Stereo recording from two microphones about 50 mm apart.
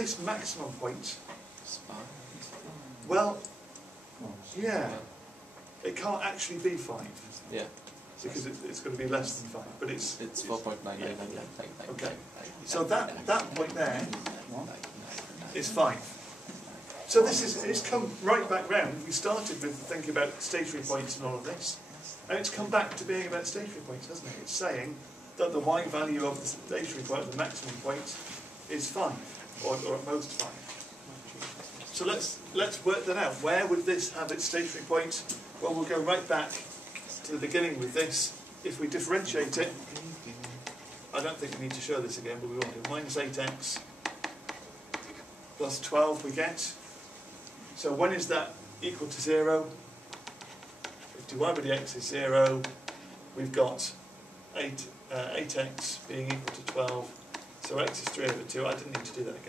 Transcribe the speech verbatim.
Its maximum point. Well, yeah, it can't actually be five. Yeah. Because it, it's going to be less than five, but it's it's four point nine nine nine. Okay. So that that point there is five. So this is it's come right back round. We started with thinking about stationary points and all of this, and it's come back to being about stationary points, hasn't it? It's saying that the y value of the stationary point, the maximum point, is five, or, or at most five. So let's let's work that out. Where would this have its stationary point? Well, we'll go right back to the beginning with this. If we differentiate it, I don't think we need to show this again, but we will do. Minus eight x plus twelve we get. So when is that equal to zero? If dy by dx is zero, we've got eight, uh, eight x being equal to twelve. So x is three over two. I didn't need to do that again.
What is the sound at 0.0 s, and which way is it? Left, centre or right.
Speech, centre.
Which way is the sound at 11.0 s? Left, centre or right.
Centre.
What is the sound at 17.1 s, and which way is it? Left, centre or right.
Speech, centre.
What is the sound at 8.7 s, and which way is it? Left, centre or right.
Speech, centre.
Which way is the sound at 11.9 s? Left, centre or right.
Centre.